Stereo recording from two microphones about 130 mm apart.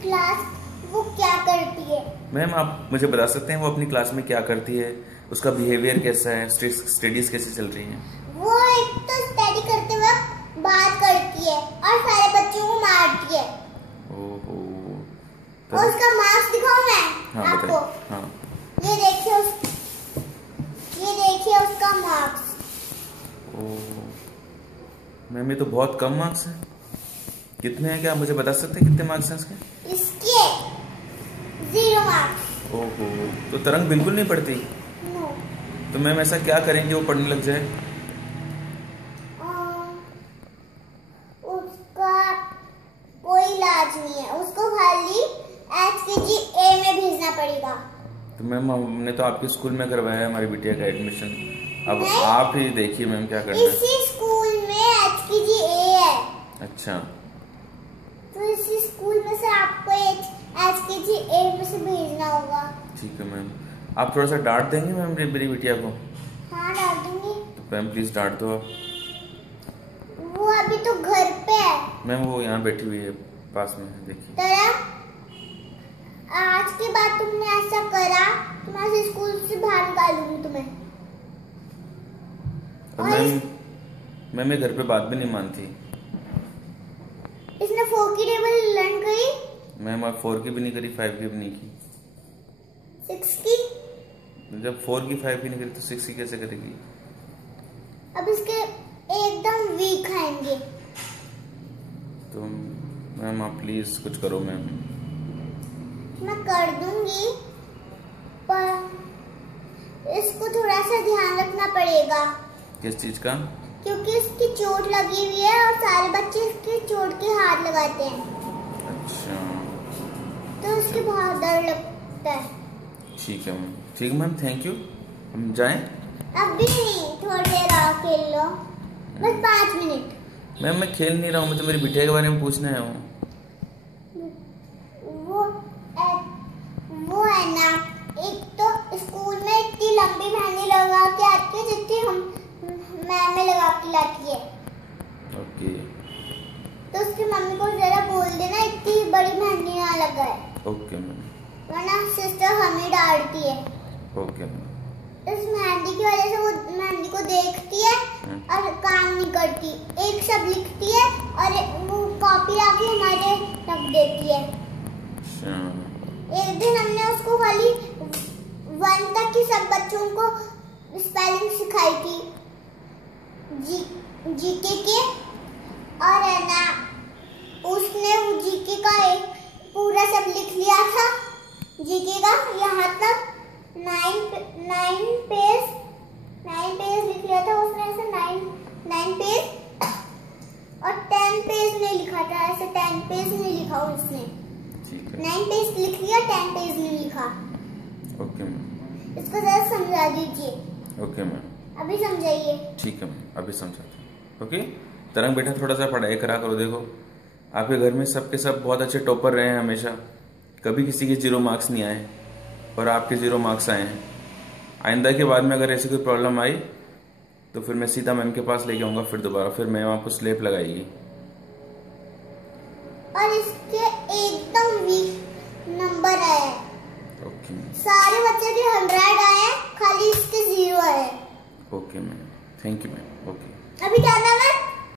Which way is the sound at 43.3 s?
5° right (ahead or behind).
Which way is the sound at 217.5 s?
20° right (ahead or behind).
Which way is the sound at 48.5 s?
25° right (ahead or behind).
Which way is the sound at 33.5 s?
20° right (ahead or behind).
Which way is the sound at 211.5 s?
20° right (ahead or behind).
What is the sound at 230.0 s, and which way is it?
A man's voice, 5° right (ahead or behind).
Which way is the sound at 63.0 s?
20° right (ahead or behind).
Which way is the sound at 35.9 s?
20° right (ahead or behind).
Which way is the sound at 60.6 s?
10° right (ahead or behind).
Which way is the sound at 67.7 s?
20° right (ahead or behind).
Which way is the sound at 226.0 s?
10° right (ahead or behind).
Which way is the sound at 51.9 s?
10° right (ahead or behind).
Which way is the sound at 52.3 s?
20° right (ahead or behind).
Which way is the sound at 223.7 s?
5° right (ahead or behind).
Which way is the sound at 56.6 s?
20° right (ahead or behind).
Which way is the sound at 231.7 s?
20° right (ahead or behind).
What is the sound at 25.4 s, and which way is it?
A man's voice, 20° right (ahead or behind).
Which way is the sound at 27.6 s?
20° right (ahead or behind).